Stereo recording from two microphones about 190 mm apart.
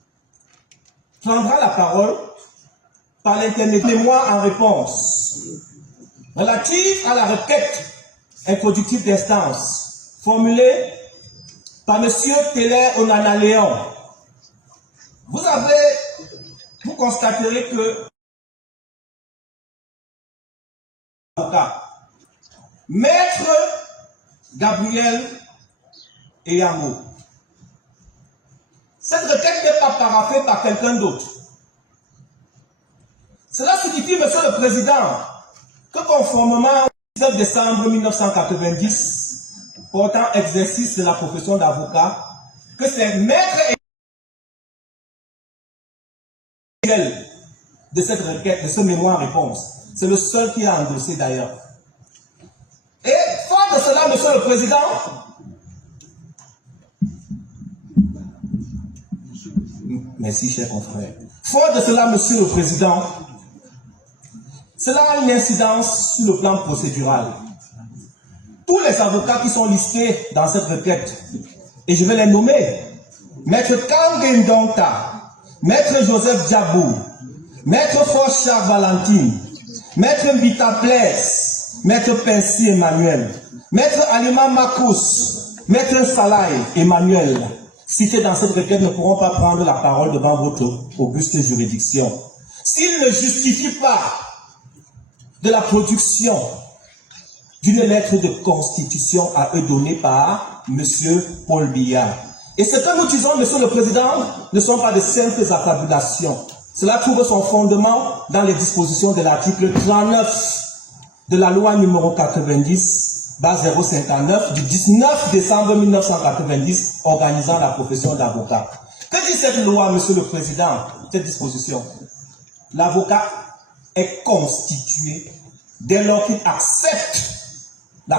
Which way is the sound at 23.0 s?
60° left (ahead or behind).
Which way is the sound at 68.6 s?
60° left (ahead or behind).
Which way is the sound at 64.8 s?
60° left (ahead or behind).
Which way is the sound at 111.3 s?
60° left (ahead or behind).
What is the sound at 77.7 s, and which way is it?
A man's voice, 60° left (ahead or behind).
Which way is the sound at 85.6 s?
60° left (ahead or behind).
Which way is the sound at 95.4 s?
60° left (ahead or behind).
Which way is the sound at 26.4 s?
60° left (ahead or behind).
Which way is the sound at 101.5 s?
60° left (ahead or behind).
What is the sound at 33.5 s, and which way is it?
A man's voice, 60° left (ahead or behind).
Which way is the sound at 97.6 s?
65° left (ahead or behind).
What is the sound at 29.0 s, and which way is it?
A man's voice, 60° left (ahead or behind).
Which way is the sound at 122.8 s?
60° left (ahead or behind).